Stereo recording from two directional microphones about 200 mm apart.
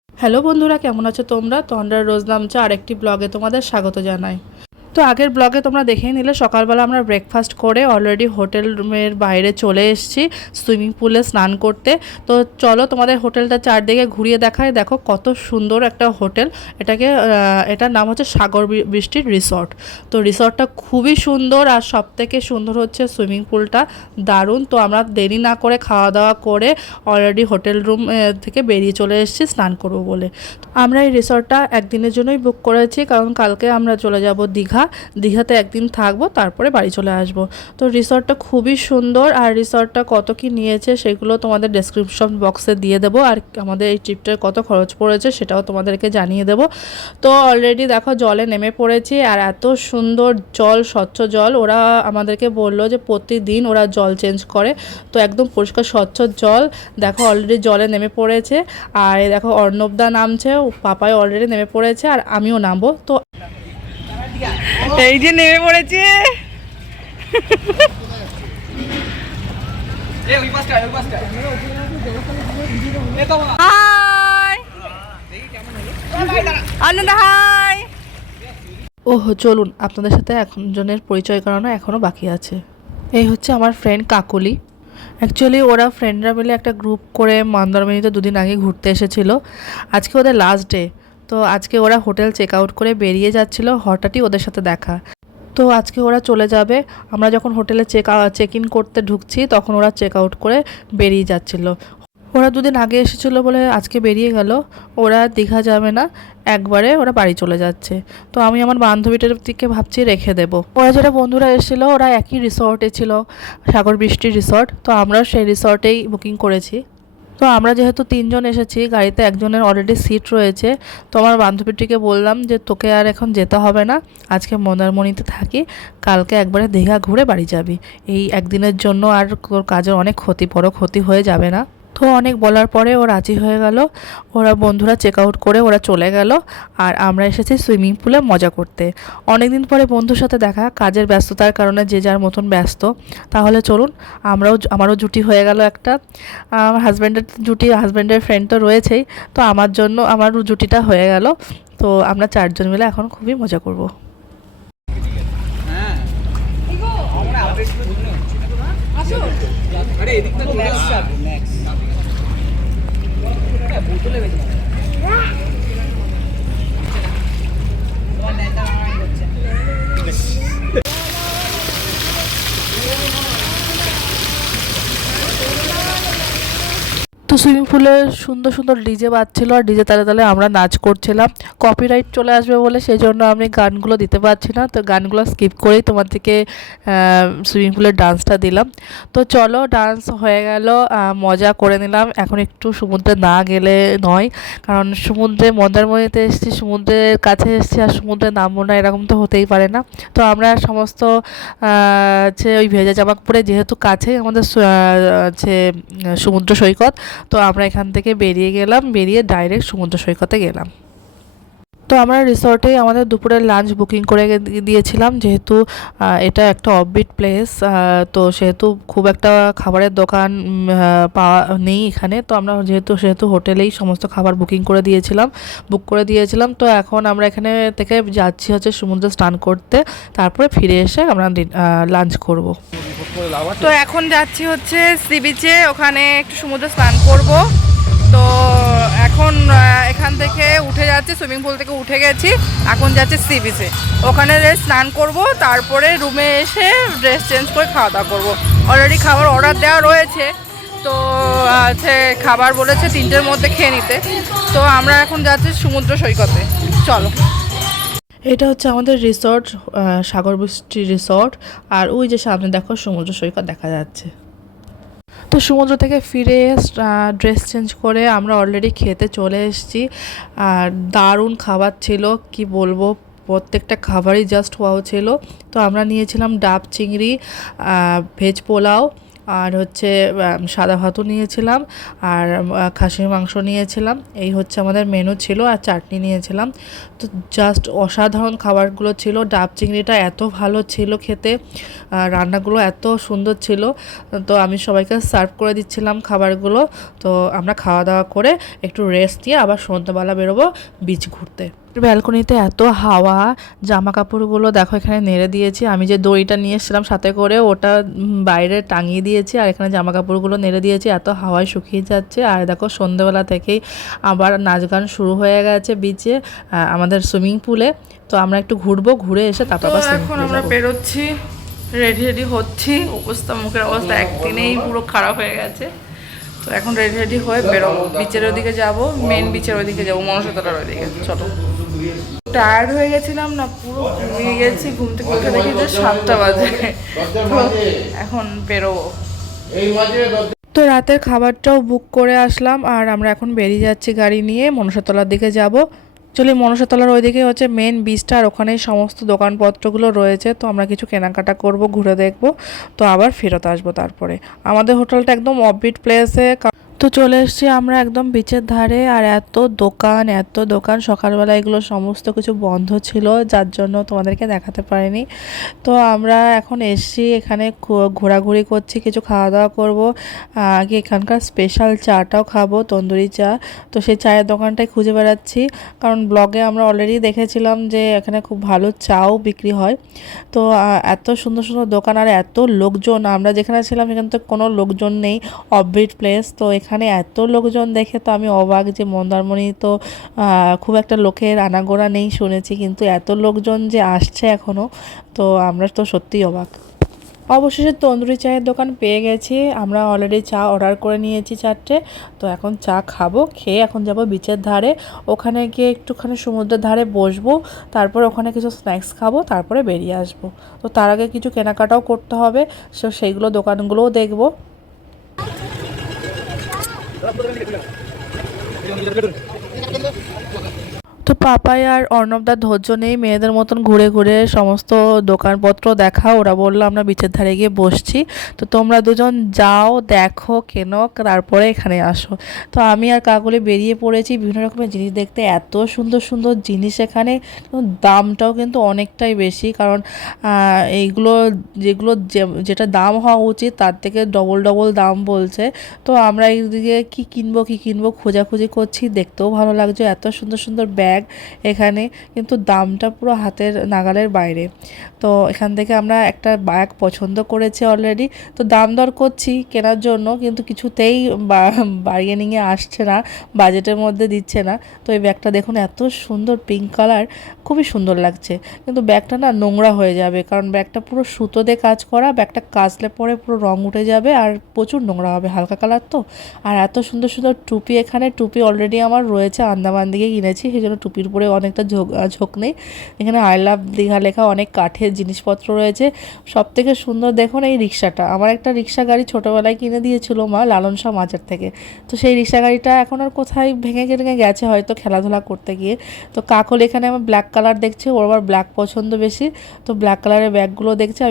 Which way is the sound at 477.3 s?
30° left (ahead or behind).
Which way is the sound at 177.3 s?
55° left (ahead or behind).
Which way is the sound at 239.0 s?
5° right (ahead or behind).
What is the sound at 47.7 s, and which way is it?
A woman's voice, 35° left (ahead or behind).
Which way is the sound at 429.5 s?
50° left (ahead or behind).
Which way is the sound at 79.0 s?
40° left (ahead or behind).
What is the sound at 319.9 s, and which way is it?
Speech, 10° right (ahead or behind).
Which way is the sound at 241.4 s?
10° right (ahead or behind).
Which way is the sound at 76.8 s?
5° left (ahead or behind).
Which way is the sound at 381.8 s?
35° left (ahead or behind).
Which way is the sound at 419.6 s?
20° right (ahead or behind).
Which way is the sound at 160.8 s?
35° left (ahead or behind).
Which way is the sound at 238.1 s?
10° right (ahead or behind).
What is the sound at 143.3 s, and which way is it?
A woman's voice, 50° left (ahead or behind).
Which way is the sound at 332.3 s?
10° right (ahead or behind).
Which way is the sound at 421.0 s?
55° left (ahead or behind).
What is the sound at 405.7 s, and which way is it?
Speech, 20° left (ahead or behind).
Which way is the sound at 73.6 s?
5° left (ahead or behind).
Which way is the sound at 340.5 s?
45° left (ahead or behind).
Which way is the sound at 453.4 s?
40° left (ahead or behind).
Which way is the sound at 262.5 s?
30° left (ahead or behind).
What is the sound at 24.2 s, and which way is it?
A woman's voice, 40° left (ahead or behind).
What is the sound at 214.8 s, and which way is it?
Speech, 55° left (ahead or behind).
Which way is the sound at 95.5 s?
40° left (ahead or behind).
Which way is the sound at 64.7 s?
5° right (ahead or behind).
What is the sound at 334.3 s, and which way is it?
A woman's voice, 10° right (ahead or behind).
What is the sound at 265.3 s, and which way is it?
Speech, 45° left (ahead or behind).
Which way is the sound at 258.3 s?
40° left (ahead or behind).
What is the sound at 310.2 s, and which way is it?
Speech, 40° left (ahead or behind).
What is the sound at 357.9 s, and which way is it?
A woman's voice, 45° left (ahead or behind).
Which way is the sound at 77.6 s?
10° left (ahead or behind).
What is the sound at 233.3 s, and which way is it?
Speech, centre (ahead or behind).